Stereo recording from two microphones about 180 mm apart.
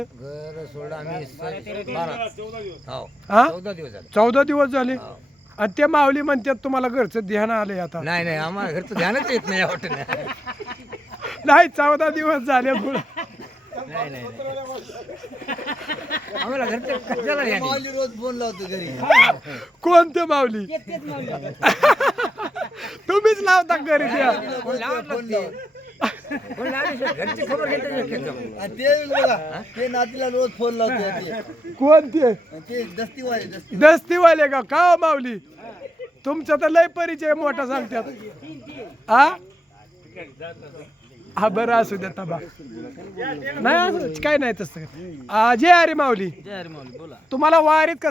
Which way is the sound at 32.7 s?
50° left (ahead or behind).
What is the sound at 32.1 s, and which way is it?
Speech, 15° right (ahead or behind).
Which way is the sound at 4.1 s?
5° left (ahead or behind).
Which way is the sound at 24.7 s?
Centre (ahead or behind).